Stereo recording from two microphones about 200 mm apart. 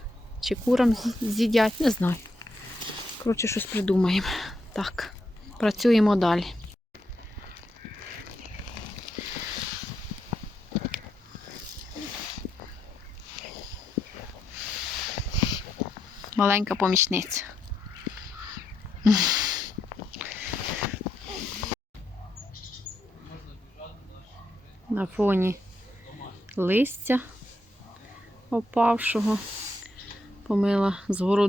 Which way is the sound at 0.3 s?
Centre (ahead or behind).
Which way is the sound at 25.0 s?
10° right (ahead or behind).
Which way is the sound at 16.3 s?
10° right (ahead or behind).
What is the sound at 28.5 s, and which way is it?
Speech, 5° right (ahead or behind).